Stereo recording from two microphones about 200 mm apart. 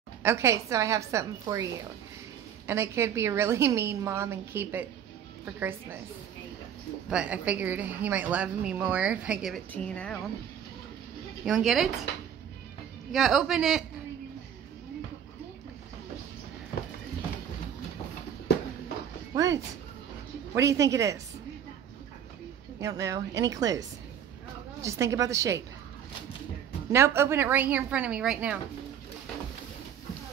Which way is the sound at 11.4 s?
Centre (ahead or behind).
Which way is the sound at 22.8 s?
15° right (ahead or behind).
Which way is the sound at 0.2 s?
15° right (ahead or behind).